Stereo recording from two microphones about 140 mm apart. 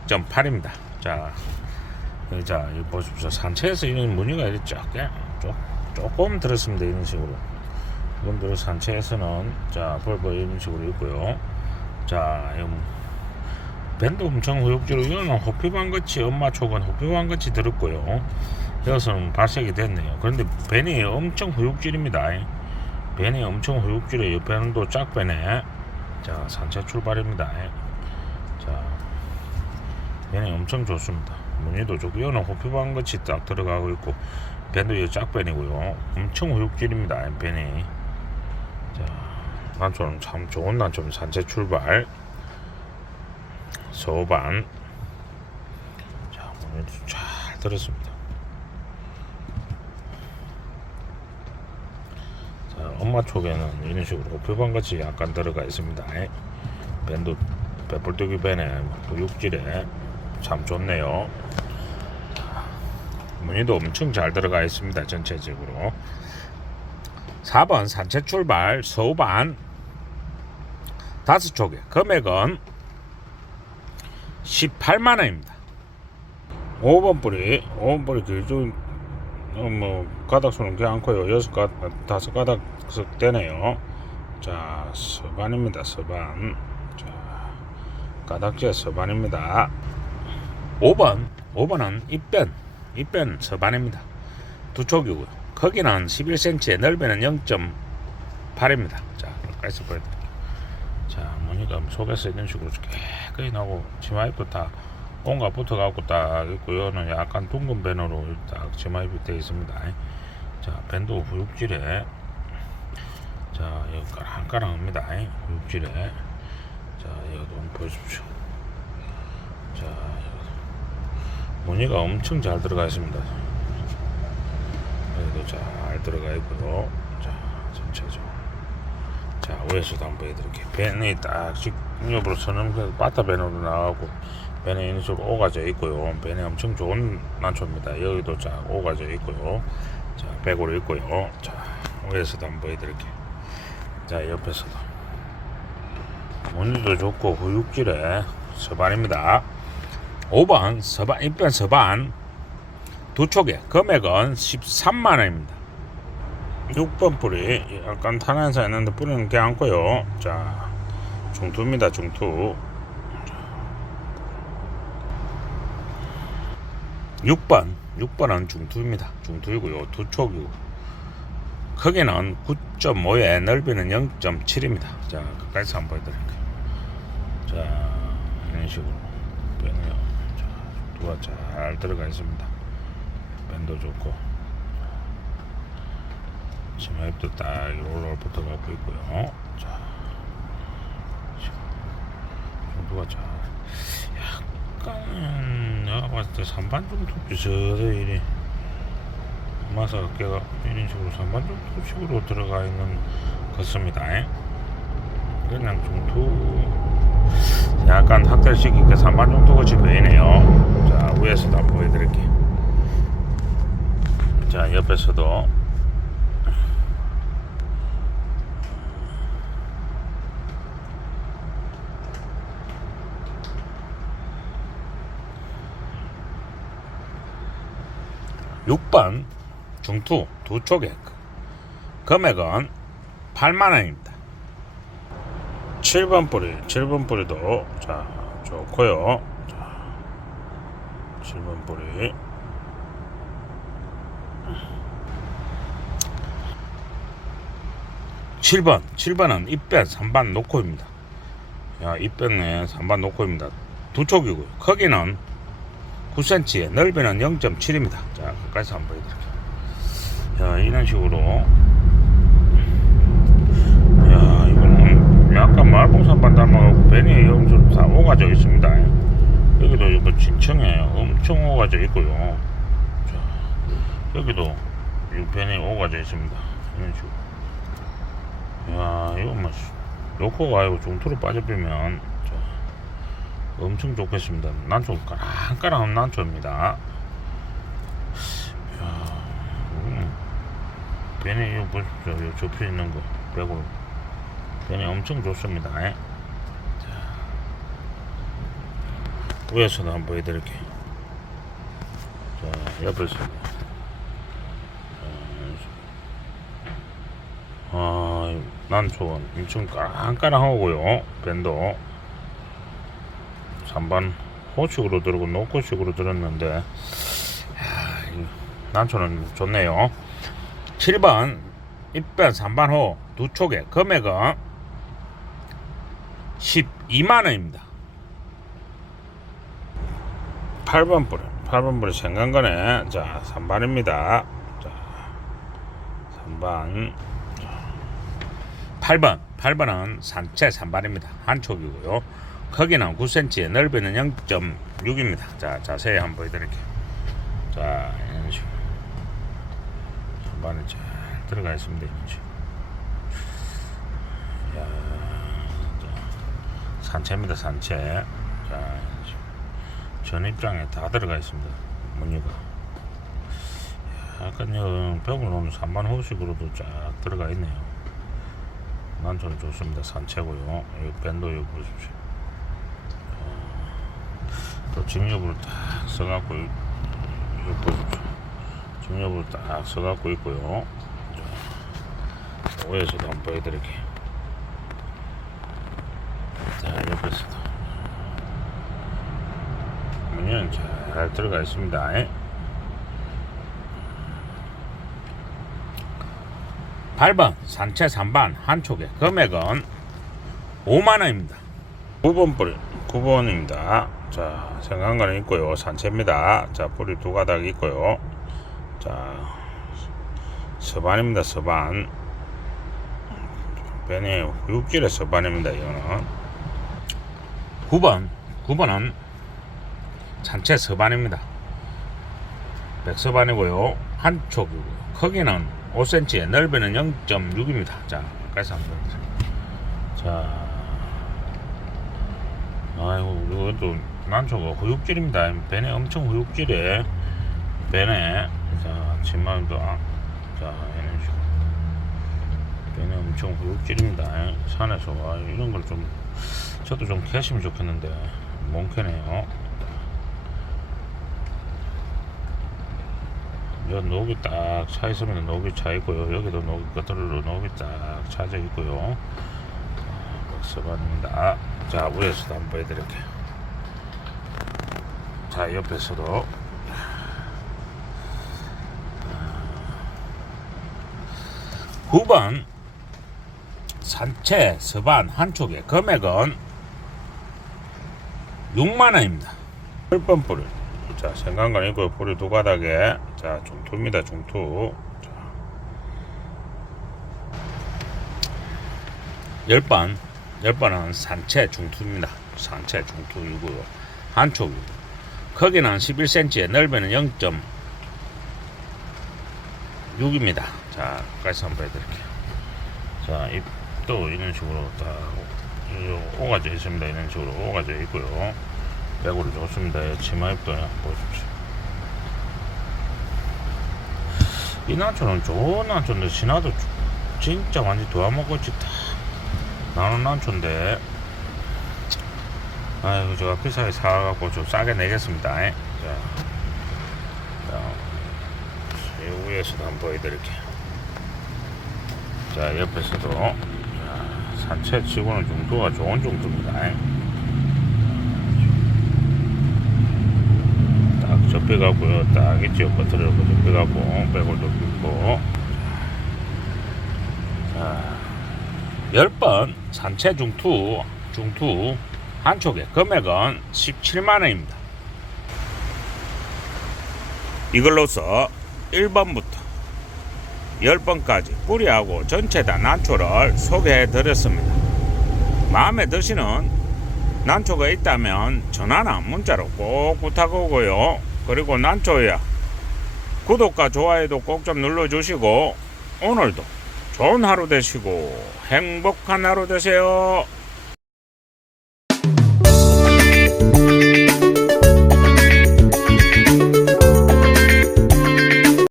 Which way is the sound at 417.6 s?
25° right (ahead or behind).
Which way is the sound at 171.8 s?
15° right (ahead or behind).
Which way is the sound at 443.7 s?
20° right (ahead or behind).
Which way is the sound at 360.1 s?
10° right (ahead or behind).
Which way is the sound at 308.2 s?
15° right (ahead or behind).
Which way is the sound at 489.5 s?
30° right (ahead or behind).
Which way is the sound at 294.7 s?
5° right (ahead or behind).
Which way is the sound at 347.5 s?
5° right (ahead or behind).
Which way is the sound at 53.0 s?
5° right (ahead or behind).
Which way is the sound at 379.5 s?
15° right (ahead or behind).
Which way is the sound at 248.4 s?
30° right (ahead or behind).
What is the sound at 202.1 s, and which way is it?
Speech, 5° right (ahead or behind).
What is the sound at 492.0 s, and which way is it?
Speech, 20° right (ahead or behind).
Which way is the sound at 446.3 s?
20° right (ahead or behind).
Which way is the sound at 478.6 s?
35° right (ahead or behind).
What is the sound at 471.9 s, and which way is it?
Speech, 30° right (ahead or behind).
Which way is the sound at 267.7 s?
10° right (ahead or behind).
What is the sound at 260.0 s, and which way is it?
Speech, 20° right (ahead or behind).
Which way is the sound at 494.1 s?
35° right (ahead or behind).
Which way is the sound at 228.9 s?
30° right (ahead or behind).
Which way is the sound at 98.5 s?
15° right (ahead or behind).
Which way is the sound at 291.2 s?
5° right (ahead or behind).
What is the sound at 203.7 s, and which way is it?
Speech, 5° right (ahead or behind).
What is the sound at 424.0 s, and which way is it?
Speech, 30° right (ahead or behind).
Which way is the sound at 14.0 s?
15° right (ahead or behind).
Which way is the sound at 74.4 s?
15° right (ahead or behind).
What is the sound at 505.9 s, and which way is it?
Speech, 15° right (ahead or behind).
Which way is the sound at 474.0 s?
35° right (ahead or behind).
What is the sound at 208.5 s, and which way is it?
Speech, 10° right (ahead or behind).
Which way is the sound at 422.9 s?
25° right (ahead or behind).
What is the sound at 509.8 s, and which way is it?
Speech, 10° right (ahead or behind).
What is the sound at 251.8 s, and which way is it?
Speech, 30° right (ahead or behind).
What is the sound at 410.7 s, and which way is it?
Speech, 5° right (ahead or behind).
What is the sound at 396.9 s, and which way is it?
A man's voice, 30° right (ahead or behind).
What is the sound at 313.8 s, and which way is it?
Speech, 5° left (ahead or behind).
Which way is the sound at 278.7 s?
5° right (ahead or behind).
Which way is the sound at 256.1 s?
35° right (ahead or behind).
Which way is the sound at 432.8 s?
20° right (ahead or behind).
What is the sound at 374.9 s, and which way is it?
Speech, 5° right (ahead or behind).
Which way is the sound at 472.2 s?
20° right (ahead or behind).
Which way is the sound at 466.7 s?
20° right (ahead or behind).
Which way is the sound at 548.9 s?
30° right (ahead or behind).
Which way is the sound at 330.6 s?
5° right (ahead or behind).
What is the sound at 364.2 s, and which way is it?
Speech, 15° right (ahead or behind).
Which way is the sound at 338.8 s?
20° right (ahead or behind).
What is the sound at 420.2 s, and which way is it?
Speech, 35° right (ahead or behind).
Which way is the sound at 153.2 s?
25° right (ahead or behind).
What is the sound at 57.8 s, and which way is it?
Speech, 10° right (ahead or behind).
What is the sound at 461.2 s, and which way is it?
Speech, 15° right (ahead or behind).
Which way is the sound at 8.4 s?
20° right (ahead or behind).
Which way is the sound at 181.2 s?
10° right (ahead or behind).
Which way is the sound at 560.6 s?
20° right (ahead or behind).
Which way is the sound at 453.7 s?
10° right (ahead or behind).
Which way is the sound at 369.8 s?
15° right (ahead or behind).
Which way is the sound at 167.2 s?
20° right (ahead or behind).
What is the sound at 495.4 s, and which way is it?
Speech, 30° right (ahead or behind).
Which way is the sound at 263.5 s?
20° right (ahead or behind).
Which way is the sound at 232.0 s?
25° right (ahead or behind).